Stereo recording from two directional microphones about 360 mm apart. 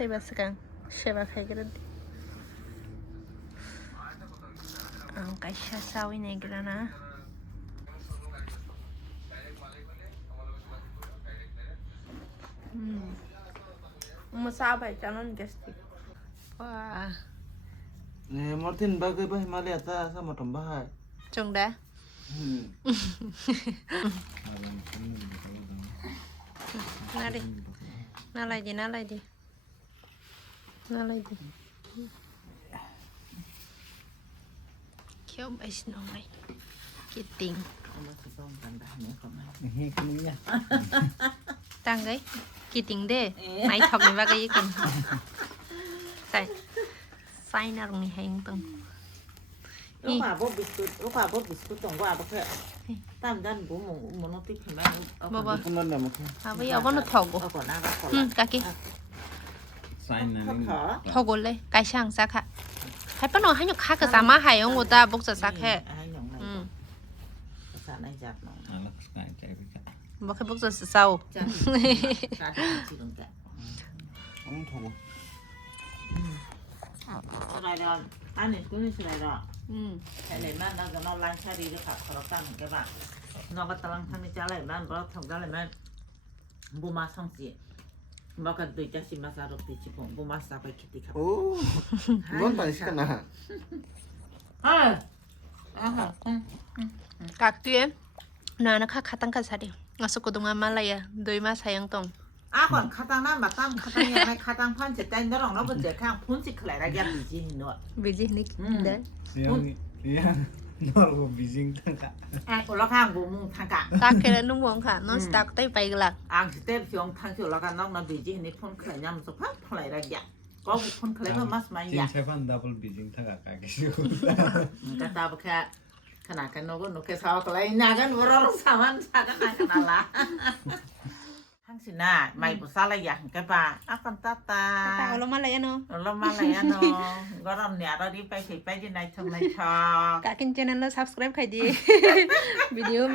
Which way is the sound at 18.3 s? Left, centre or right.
Centre.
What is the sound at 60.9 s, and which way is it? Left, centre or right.
Speech, centre.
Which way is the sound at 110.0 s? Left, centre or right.
Left.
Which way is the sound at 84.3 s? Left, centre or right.
Centre.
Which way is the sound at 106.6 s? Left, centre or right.
Centre.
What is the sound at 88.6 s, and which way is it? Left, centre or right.
Speech, centre.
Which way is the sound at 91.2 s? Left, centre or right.
Centre.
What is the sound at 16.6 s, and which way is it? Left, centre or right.
Speech, centre.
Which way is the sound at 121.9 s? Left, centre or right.
Left.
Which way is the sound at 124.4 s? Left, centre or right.
Centre.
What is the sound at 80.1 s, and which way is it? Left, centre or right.
Speech, right.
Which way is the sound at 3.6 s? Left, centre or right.
Centre.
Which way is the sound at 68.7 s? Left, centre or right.
Centre.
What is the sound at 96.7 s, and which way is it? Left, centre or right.
A woman's voice, centre.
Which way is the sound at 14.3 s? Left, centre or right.
Centre.